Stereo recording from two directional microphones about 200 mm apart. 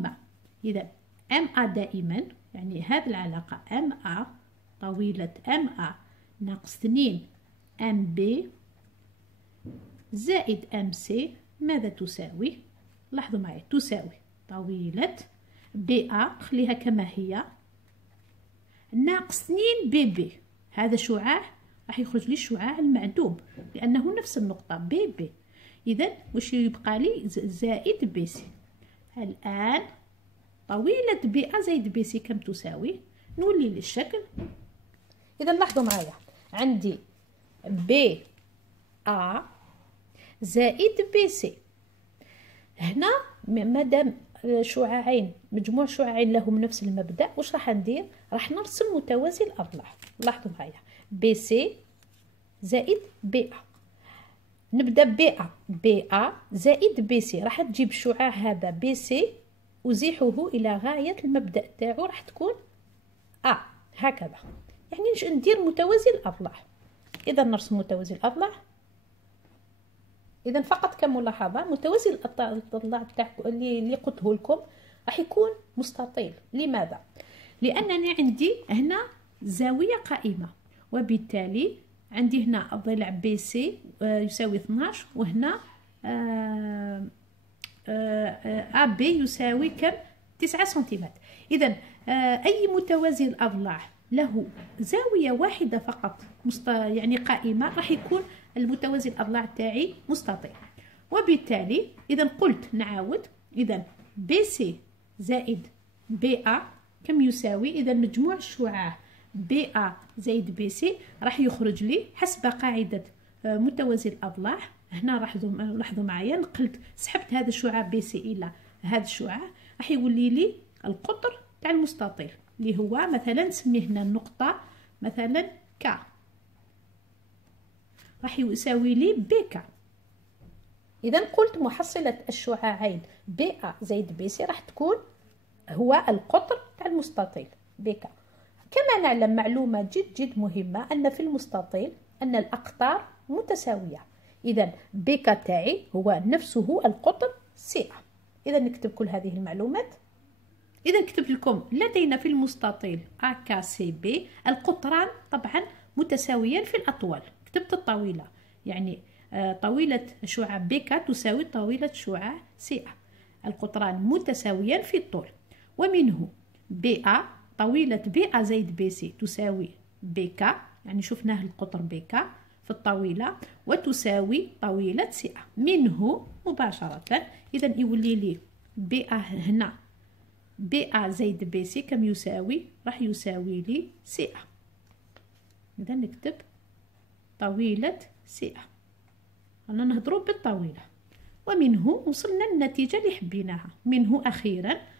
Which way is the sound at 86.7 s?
40° right (ahead or behind).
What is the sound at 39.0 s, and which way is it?
A woman's voice, 40° right (ahead or behind).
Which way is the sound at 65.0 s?
30° right (ahead or behind).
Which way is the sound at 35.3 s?
20° right (ahead or behind).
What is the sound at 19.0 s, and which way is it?
A woman's voice, 40° right (ahead or behind).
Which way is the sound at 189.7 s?
45° right (ahead or behind).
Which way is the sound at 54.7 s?
30° right (ahead or behind).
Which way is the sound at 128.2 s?
40° right (ahead or behind).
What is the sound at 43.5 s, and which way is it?
A woman's voice, 30° right (ahead or behind).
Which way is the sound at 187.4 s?
45° right (ahead or behind).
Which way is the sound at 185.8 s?
45° right (ahead or behind).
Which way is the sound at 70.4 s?
15° right (ahead or behind).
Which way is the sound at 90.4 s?
40° right (ahead or behind).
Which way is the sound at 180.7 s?
40° right (ahead or behind).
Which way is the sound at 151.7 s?
40° right (ahead or behind).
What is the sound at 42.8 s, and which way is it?
A woman's voice, 35° right (ahead or behind).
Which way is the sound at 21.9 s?
40° right (ahead or behind).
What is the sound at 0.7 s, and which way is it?
Speech, 40° right (ahead or behind).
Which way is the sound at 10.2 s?
40° right (ahead or behind).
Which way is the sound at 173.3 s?
40° right (ahead or behind).